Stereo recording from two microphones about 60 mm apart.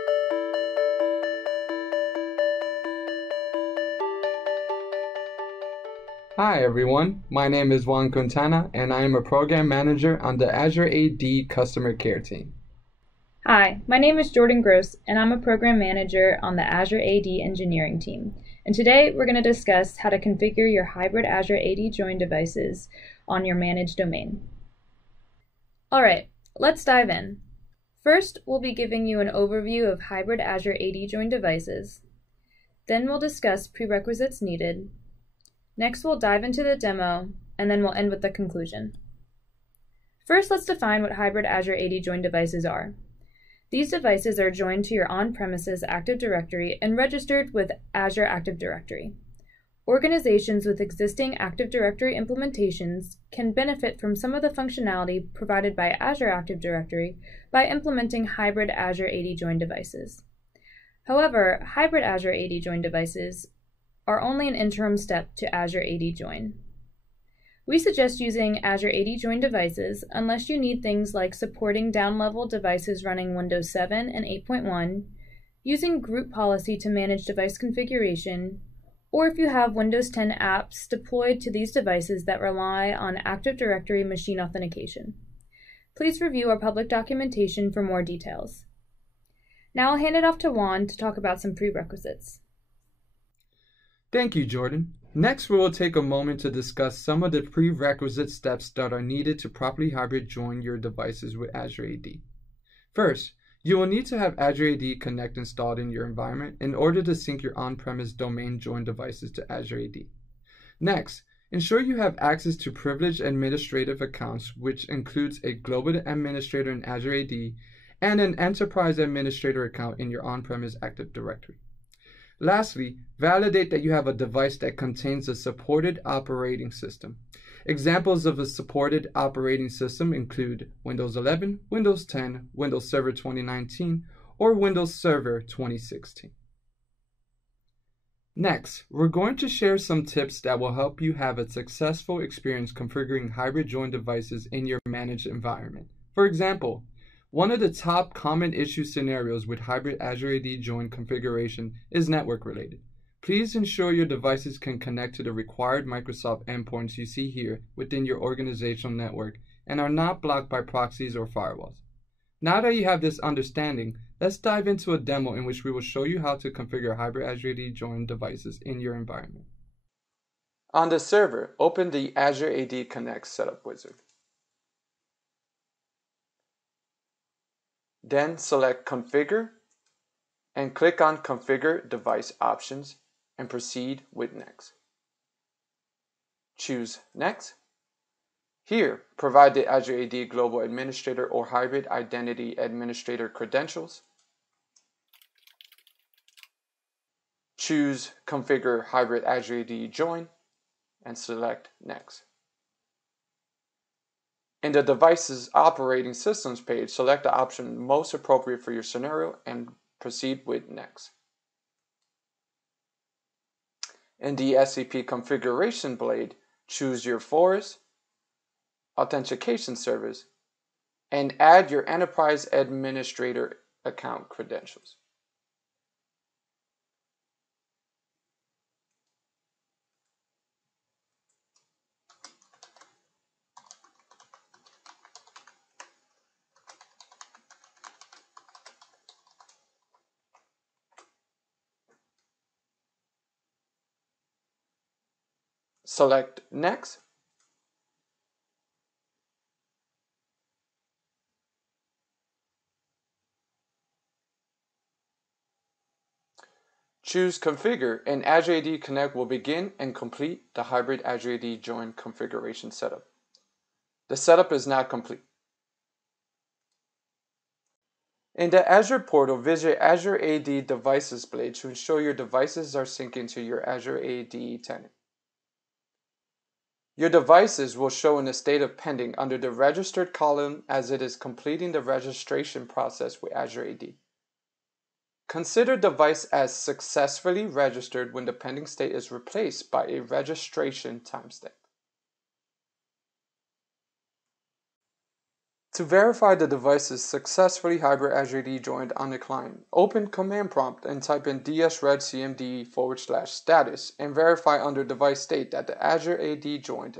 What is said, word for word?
Hi everyone, my name is Juan Quintana and I am a program manager on the Azure A D customer care team. Hi, my name is Jordan Gross and I'm a program manager on the Azure A D engineering team. And today we're going to discuss how to configure your hybrid Azure A D join devices on your managed domain. Alright, let's dive in. First, we'll be giving you an overview of hybrid Azure A D join devices. Then we'll discuss prerequisites needed. Next, we'll dive into the demo, and then we'll end with the conclusion. First, let's define what hybrid Azure A D join devices are. These devices are joined to your on-premises Active Directory and registered with Azure Active Directory. Organizations with existing Active Directory implementations can benefit from some of the functionality provided by Azure Active Directory by implementing hybrid Azure A D join devices. However, hybrid Azure A D join devices are only an interim step to Azure A D Join. We suggest using Azure A D Join devices unless you need things like supporting down-level devices running Windows seven and eight point one, using group policy to manage device configuration, or if you have Windows ten apps deployed to these devices that rely on Active Directory machine authentication. Please review our public documentation for more details. Now I'll hand it off to Juan to talk about some prerequisites. Thank you, Jordan. Next, we will take a moment to discuss some of the prerequisite steps that are needed to properly hybrid join your devices with Azure A D. First, you will need to have Azure A D Connect installed in your environment in order to sync your on-premise domain join devices to Azure A D. Next, ensure you have access to privileged administrative accounts, which includes a global administrator in Azure A D and an enterprise administrator account in your on-premise Active Directory. Lastly, validate that you have a device that contains a supported operating system. Examples of a supported operating system include Windows eleven, Windows ten, Windows Server twenty nineteen, or Windows Server twenty sixteen. Next, we're going to share some tips that will help you have a successful experience configuring hybrid join devices in your managed environment. For example, one of the top common issue scenarios with hybrid Azure A D join configuration is network related. Please ensure your devices can connect to the required Microsoft endpoints you see here within your organizational network and are not blocked by proxies or firewalls. Now that you have this understanding, let's dive into a demo in which we will show you how to configure hybrid Azure A D join devices in your environment. On the server, open the Azure A D Connect setup wizard. Then select Configure and click on Configure Device Options and proceed with Next. Choose Next. Here, provide the Azure A D Global Administrator or Hybrid Identity Administrator credentials. Choose Configure Hybrid Azure A D Join and select Next. In the Devices Operating Systems page, select the option most appropriate for your scenario and proceed with Next. In the S A P Configuration Blade, choose your Forest, Authentication Service, and add your Enterprise Administrator account credentials. Select Next. Choose Configure, and Azure A D Connect will begin and complete the Hybrid Azure A D Join configuration setup. The setup is not complete. In the Azure portal, visit Azure A D Devices Blade to ensure your devices are syncing to your Azure A D tenant. Your devices will show in a state of pending under the registered column as it is completing the registration process with Azure A D. Consider device as successfully registered when the pending state is replaced by a registration timestamp. To verify the device is successfully Hybrid Azure A D joined on the client, open Command Prompt and type in dsredcmd forward slash status and verify under device state that the Azure A D joined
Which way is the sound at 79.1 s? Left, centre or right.
Left.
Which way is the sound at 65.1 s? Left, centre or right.
Left.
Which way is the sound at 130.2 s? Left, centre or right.
Left.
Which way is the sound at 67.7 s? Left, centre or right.
Left.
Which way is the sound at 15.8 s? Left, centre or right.
Left.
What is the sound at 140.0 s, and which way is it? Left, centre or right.
Speech, left.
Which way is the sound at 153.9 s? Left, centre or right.
Left.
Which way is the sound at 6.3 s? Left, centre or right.
Left.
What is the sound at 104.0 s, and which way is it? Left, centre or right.
Speech, left.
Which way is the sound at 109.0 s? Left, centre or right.
Left.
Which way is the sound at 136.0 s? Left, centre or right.
Left.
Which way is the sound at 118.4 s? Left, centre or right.
Left.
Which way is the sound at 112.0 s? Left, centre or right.
Left.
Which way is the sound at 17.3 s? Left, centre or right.
Left.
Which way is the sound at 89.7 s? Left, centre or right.
Left.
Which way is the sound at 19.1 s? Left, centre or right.
Left.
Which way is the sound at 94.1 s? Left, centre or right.
Left.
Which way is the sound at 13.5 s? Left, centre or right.
Left.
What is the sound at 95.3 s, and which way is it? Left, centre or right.
Speech, left.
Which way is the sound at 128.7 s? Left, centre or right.
Left.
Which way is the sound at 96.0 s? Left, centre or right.
Left.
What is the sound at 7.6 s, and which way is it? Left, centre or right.
Speech, left.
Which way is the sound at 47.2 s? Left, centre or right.
Left.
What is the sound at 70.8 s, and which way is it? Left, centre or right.
Speech, left.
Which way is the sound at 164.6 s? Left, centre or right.
Left.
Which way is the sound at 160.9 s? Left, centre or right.
Left.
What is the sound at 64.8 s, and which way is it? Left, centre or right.
Speech, left.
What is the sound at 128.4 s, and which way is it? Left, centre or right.
Speech, left.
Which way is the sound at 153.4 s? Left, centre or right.
Left.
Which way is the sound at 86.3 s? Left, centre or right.
Left.